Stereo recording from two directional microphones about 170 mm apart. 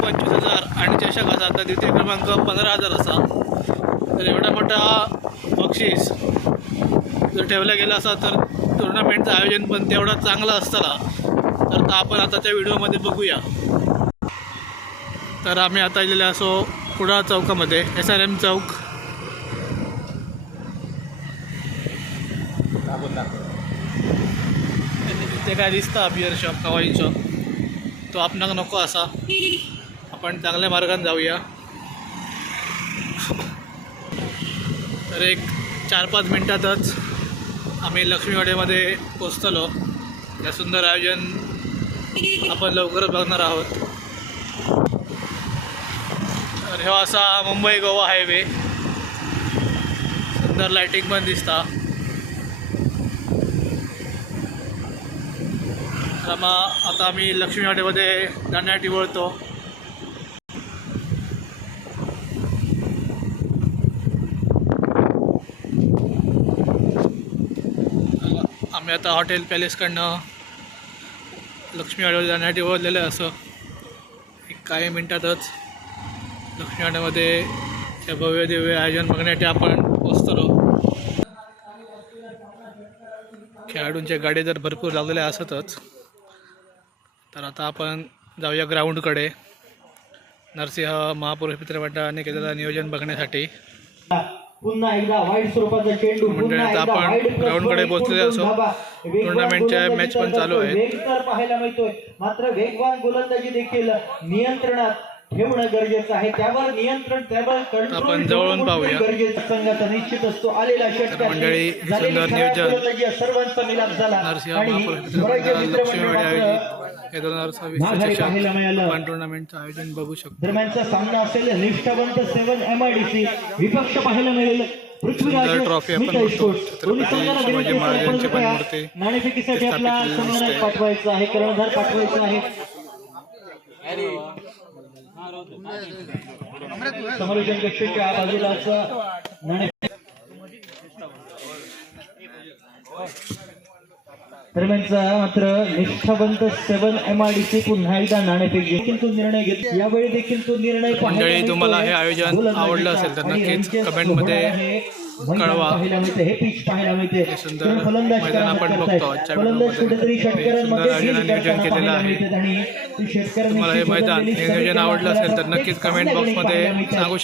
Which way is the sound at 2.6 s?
15° left (ahead or behind).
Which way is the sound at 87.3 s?
Centre (ahead or behind).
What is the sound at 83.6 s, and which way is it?
A man's voice, 5° right (ahead or behind).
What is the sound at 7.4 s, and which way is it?
Speech, 15° left (ahead or behind).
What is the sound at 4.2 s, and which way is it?
Speech, 15° left (ahead or behind).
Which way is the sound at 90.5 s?
Centre (ahead or behind).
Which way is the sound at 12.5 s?
10° left (ahead or behind).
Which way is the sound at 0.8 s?
10° left (ahead or behind).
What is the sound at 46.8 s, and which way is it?
Speech, 15° left (ahead or behind).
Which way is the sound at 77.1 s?
10° left (ahead or behind).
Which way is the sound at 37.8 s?
10° left (ahead or behind).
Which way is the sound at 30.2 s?
5° left (ahead or behind).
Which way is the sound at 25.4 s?
15° right (ahead or behind).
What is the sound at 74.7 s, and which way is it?
Speech, 15° left (ahead or behind).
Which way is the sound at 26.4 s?
5° left (ahead or behind).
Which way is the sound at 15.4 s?
5° left (ahead or behind).